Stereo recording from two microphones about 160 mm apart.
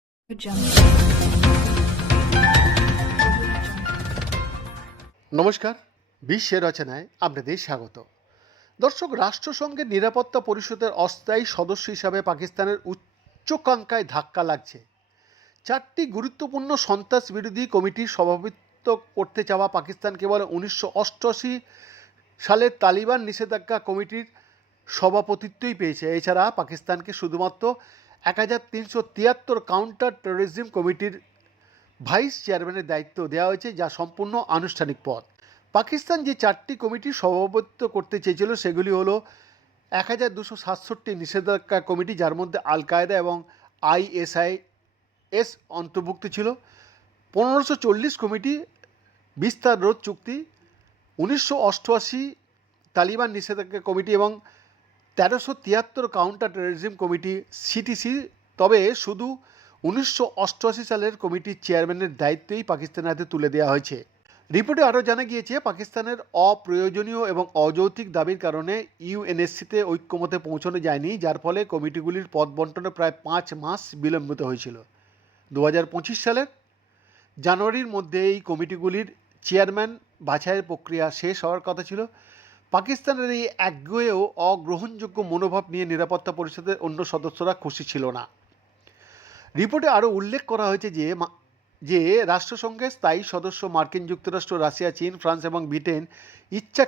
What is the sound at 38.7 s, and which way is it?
Speech, 15° right (ahead or behind).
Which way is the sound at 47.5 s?
20° right (ahead or behind).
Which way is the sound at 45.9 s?
15° right (ahead or behind).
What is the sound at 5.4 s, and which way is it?
Speech, 35° right (ahead or behind).